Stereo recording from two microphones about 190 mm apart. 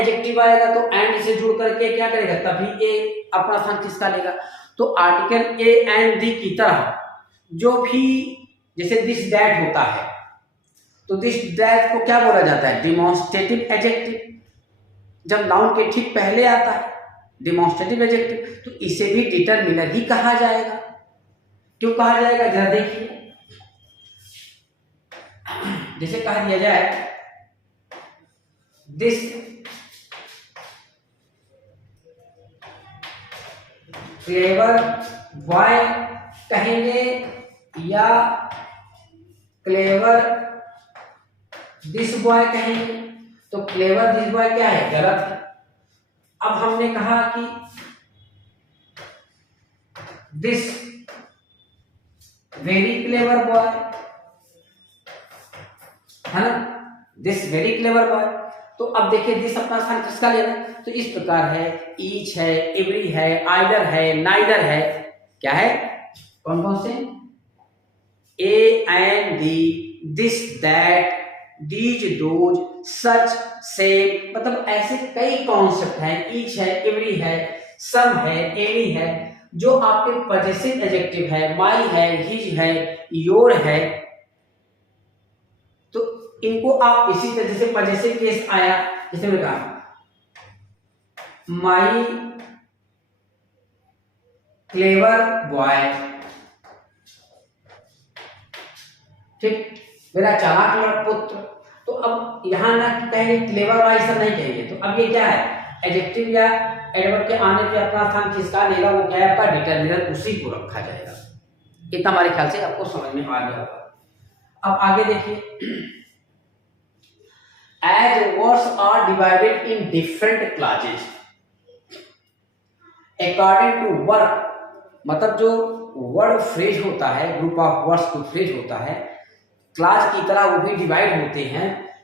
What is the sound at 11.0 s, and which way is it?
Speech, 15° right (ahead or behind).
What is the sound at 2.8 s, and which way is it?
A woman's voice, 30° left (ahead or behind).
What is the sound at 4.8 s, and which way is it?
Speech, 5° right (ahead or behind).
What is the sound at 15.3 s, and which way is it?
Speech, 15° right (ahead or behind).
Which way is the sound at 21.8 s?
10° right (ahead or behind).